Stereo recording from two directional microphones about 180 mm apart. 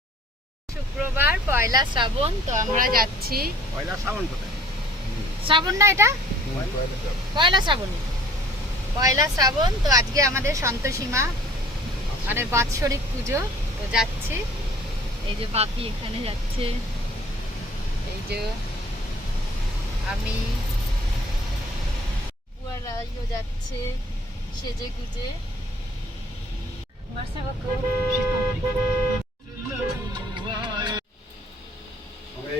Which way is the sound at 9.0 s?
20° right (ahead or behind).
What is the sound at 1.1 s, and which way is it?
Speech, 10° right (ahead or behind).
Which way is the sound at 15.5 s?
35° right (ahead or behind).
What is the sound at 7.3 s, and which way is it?
Speech, 25° right (ahead or behind).